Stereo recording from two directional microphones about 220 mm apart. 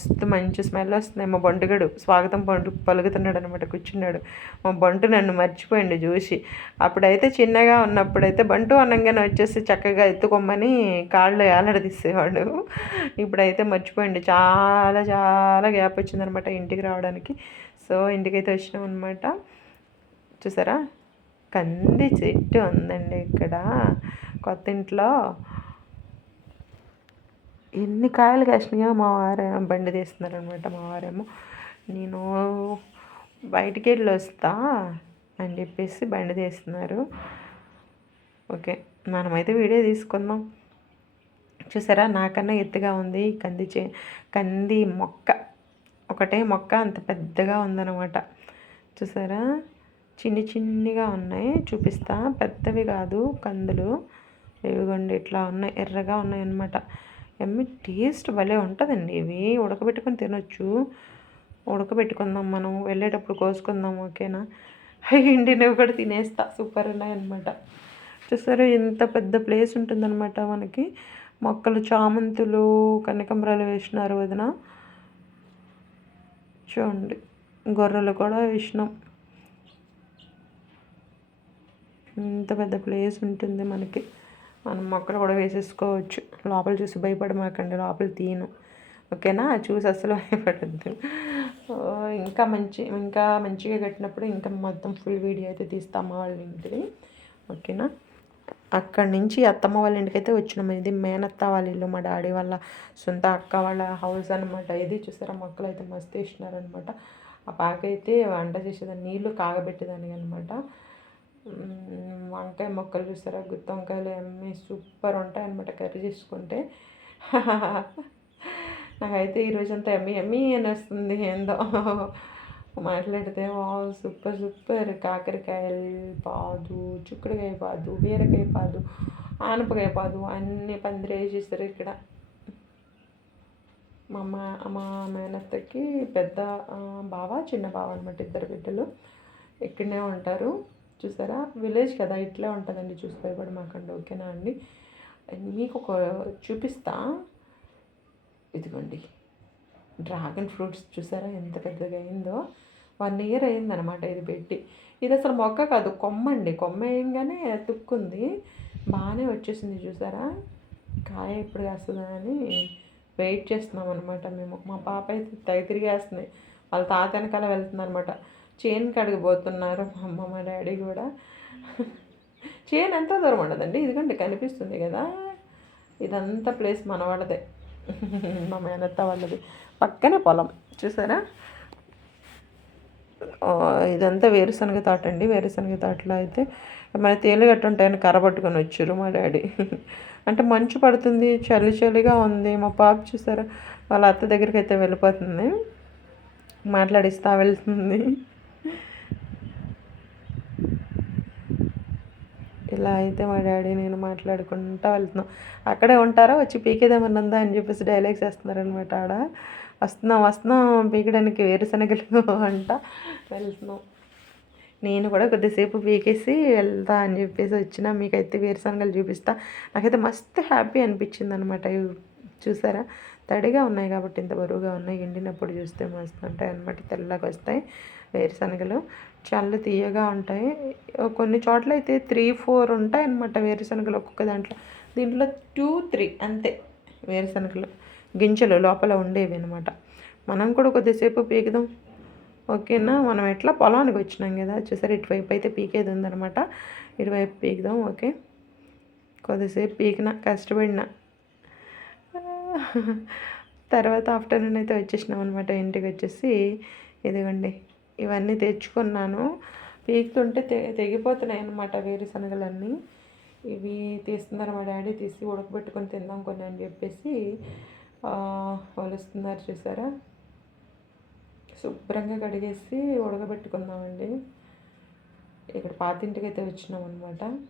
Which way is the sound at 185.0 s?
15° left (ahead or behind).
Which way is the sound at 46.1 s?
15° left (ahead or behind).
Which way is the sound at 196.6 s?
15° left (ahead or behind).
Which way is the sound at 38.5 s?
10° left (ahead or behind).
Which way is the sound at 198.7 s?
15° left (ahead or behind).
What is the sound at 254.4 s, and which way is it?
A woman's voice, 15° left (ahead or behind).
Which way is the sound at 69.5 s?
10° left (ahead or behind).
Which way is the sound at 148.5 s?
20° left (ahead or behind).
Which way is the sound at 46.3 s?
15° left (ahead or behind).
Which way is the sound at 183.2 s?
15° left (ahead or behind).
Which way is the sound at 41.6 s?
15° left (ahead or behind).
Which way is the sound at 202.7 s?
15° left (ahead or behind).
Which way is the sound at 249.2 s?
15° left (ahead or behind).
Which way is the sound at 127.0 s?
20° left (ahead or behind).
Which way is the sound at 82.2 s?
10° left (ahead or behind).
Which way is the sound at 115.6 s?
20° left (ahead or behind).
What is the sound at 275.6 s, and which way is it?
A woman's voice, 25° left (ahead or behind).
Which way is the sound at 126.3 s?
20° left (ahead or behind).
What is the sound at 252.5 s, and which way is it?
A woman's voice, 15° left (ahead or behind).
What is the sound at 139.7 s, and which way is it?
Speech, 20° left (ahead or behind).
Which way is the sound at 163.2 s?
20° left (ahead or behind).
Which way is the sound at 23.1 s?
15° left (ahead or behind).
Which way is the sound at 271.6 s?
20° left (ahead or behind).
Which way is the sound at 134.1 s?
20° left (ahead or behind).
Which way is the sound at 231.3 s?
15° left (ahead or behind).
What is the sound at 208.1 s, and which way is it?
Speech, 15° left (ahead or behind).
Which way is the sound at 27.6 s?
10° left (ahead or behind).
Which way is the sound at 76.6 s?
10° left (ahead or behind).